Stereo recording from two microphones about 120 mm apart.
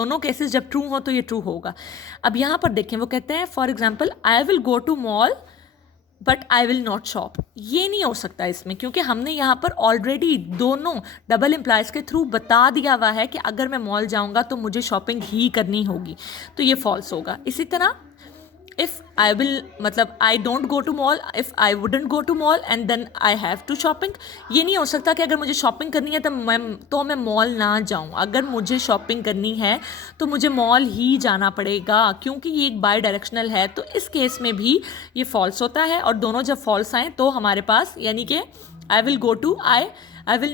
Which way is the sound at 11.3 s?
30° left (ahead or behind).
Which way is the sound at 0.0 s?
30° left (ahead or behind).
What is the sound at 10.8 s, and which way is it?
Speech, 15° left (ahead or behind).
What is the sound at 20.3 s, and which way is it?
A woman's voice, 30° left (ahead or behind).